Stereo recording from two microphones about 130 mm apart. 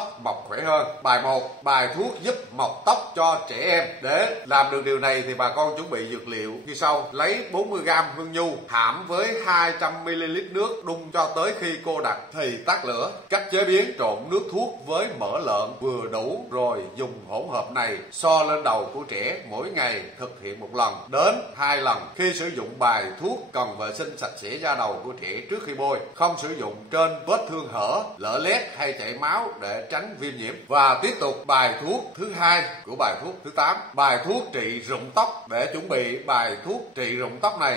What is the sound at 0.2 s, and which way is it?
A man's voice, 35° right (ahead or behind).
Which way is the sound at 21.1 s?
35° right (ahead or behind).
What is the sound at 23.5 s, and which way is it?
A man's voice, 35° right (ahead or behind).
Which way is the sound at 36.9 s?
35° right (ahead or behind).